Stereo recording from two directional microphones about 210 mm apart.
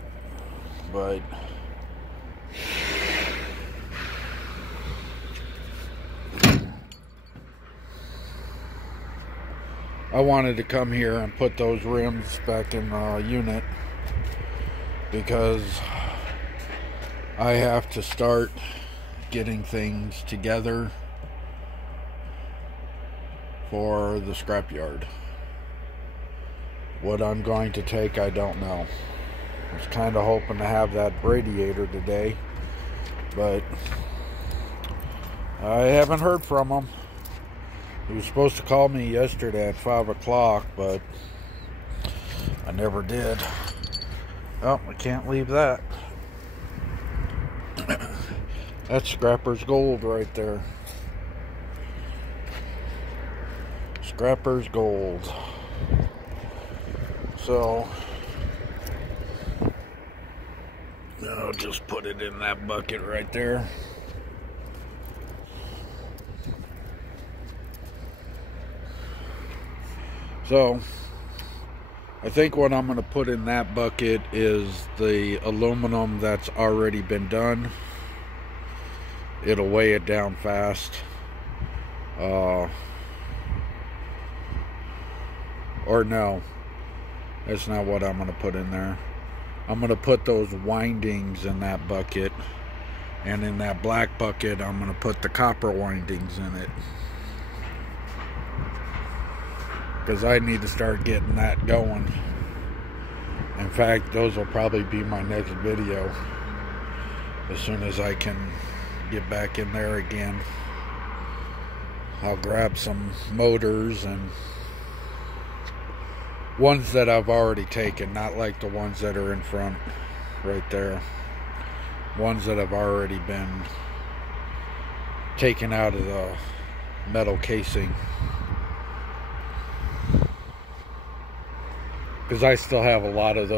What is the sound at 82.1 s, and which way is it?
Speech, 5° right (ahead or behind).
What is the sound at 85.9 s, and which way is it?
Speech, 10° right (ahead or behind).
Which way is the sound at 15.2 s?
Centre (ahead or behind).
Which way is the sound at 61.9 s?
10° left (ahead or behind).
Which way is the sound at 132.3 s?
10° right (ahead or behind).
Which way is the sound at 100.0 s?
15° right (ahead or behind).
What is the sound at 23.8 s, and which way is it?
A man's voice, centre (ahead or behind).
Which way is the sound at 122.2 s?
10° right (ahead or behind).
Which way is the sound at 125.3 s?
5° left (ahead or behind).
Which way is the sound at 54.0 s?
Centre (ahead or behind).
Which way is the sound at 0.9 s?
Centre (ahead or behind).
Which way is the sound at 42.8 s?
Centre (ahead or behind).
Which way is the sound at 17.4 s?
5° right (ahead or behind).